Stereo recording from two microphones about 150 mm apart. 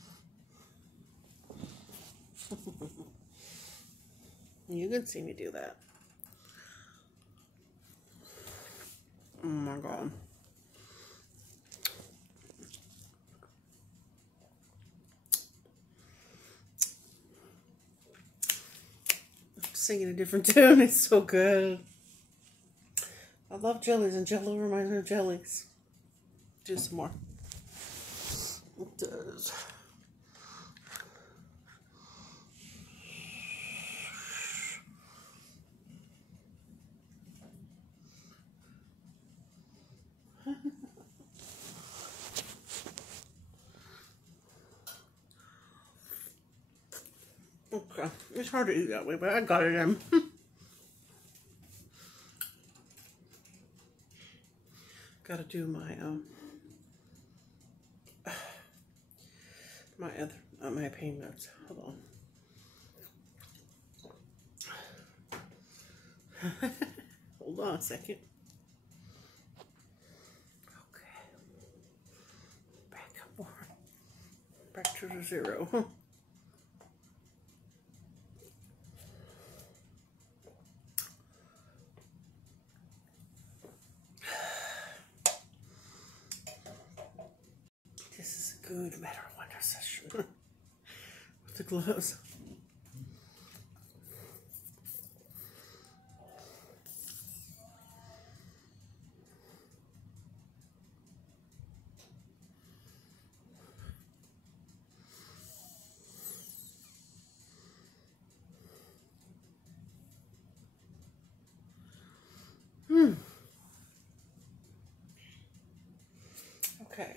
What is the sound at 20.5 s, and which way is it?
Speech, 10° left (ahead or behind).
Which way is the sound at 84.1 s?
5° right (ahead or behind).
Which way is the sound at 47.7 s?
Centre (ahead or behind).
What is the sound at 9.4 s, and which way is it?
Speech, 15° left (ahead or behind).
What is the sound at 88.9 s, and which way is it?
Whispering, centre (ahead or behind).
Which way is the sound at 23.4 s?
15° right (ahead or behind).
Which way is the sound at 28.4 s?
25° right (ahead or behind).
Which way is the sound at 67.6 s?
15° left (ahead or behind).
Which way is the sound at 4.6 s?
Centre (ahead or behind).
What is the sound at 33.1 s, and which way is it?
Owl, 15° right (ahead or behind).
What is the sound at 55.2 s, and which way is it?
Speech, 5° left (ahead or behind).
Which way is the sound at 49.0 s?
Centre (ahead or behind).